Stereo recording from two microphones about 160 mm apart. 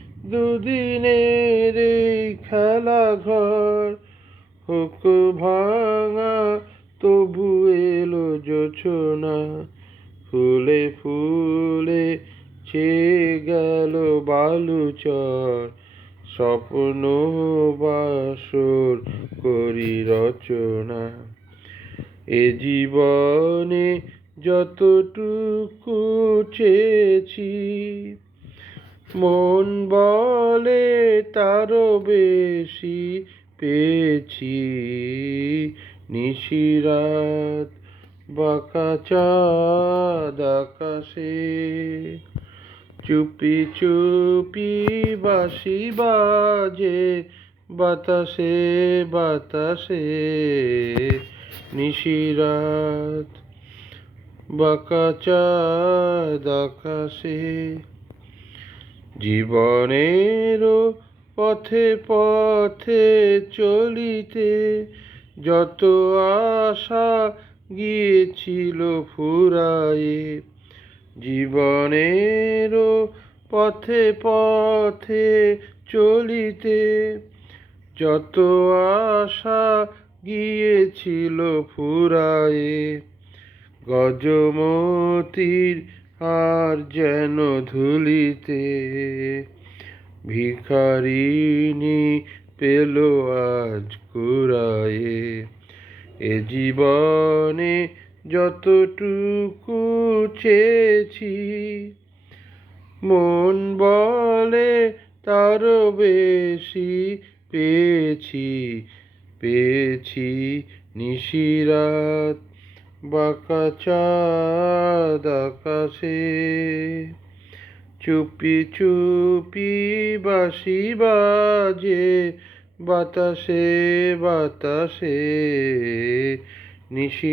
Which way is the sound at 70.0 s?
Centre (ahead or behind).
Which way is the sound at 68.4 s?
Centre (ahead or behind).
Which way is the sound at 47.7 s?
20° right (ahead or behind).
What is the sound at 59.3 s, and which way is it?
Mantra, 15° right (ahead or behind).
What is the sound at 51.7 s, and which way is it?
Mantra, 15° right (ahead or behind).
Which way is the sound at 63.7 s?
5° right (ahead or behind).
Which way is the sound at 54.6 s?
20° right (ahead or behind).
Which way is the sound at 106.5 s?
10° left (ahead or behind).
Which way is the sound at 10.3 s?
10° right (ahead or behind).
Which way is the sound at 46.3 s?
15° right (ahead or behind).